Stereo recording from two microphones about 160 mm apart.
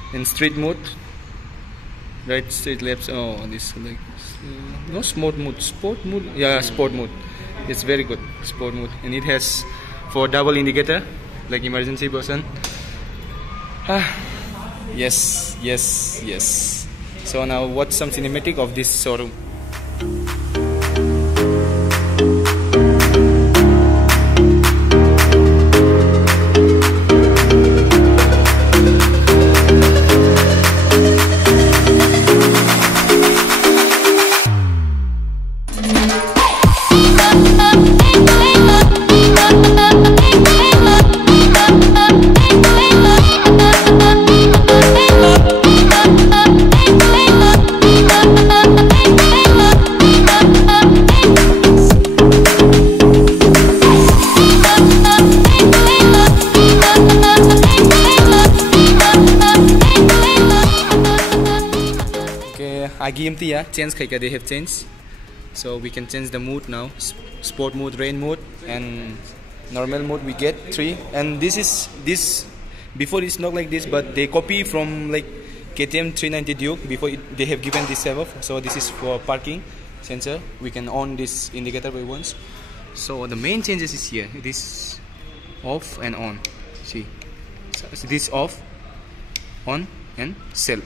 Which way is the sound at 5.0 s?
10° right (ahead or behind).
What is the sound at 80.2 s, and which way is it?
Speech, 5° left (ahead or behind).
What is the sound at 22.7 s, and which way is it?
Music, centre (ahead or behind).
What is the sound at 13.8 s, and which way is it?
Speech, 10° right (ahead or behind).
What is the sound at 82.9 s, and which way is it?
Speech, 10° right (ahead or behind).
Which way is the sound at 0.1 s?
10° right (ahead or behind).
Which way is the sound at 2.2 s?
10° right (ahead or behind).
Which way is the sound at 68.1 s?
Centre (ahead or behind).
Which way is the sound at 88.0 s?
15° right (ahead or behind).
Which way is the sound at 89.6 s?
15° right (ahead or behind).